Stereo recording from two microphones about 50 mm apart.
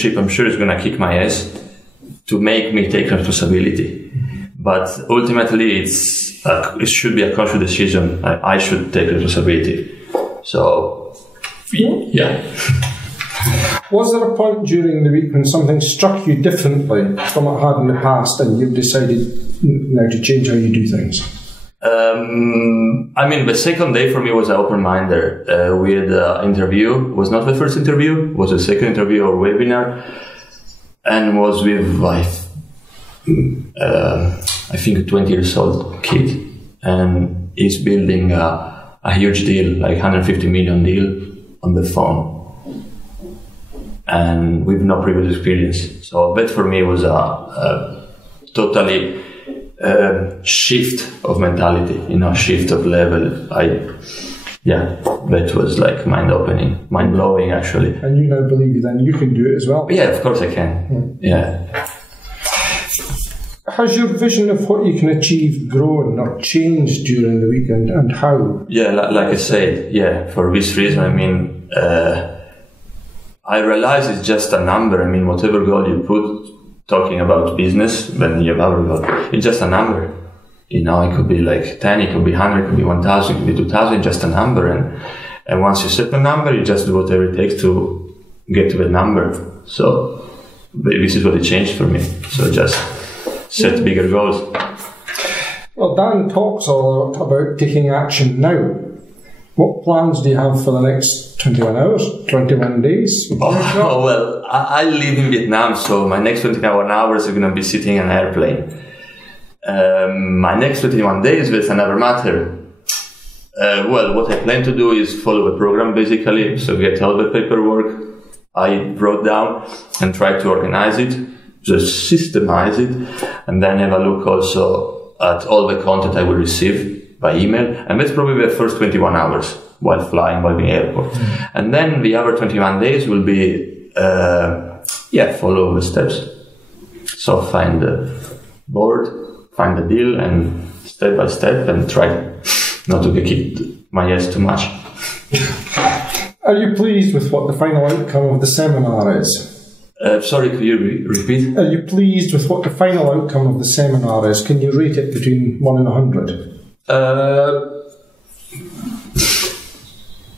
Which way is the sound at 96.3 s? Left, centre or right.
Right.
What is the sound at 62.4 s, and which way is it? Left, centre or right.
Music, right.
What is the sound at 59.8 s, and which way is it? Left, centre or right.
Speech, centre.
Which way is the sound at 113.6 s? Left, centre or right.
Centre.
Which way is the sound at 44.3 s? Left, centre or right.
Centre.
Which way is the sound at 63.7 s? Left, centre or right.
Right.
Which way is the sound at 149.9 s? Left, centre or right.
Centre.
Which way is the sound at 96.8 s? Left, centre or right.
Centre.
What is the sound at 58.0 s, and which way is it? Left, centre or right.
Speech, centre.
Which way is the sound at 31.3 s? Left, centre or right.
Centre.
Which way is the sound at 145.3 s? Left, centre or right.
Right.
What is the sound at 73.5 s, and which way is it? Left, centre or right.
Speech, centre.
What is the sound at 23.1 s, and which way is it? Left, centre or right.
Speech, centre.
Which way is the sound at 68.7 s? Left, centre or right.
Centre.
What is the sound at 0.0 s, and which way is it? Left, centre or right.
A man's voice, centre.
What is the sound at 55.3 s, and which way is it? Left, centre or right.
Speech, centre.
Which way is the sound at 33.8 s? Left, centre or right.
Centre.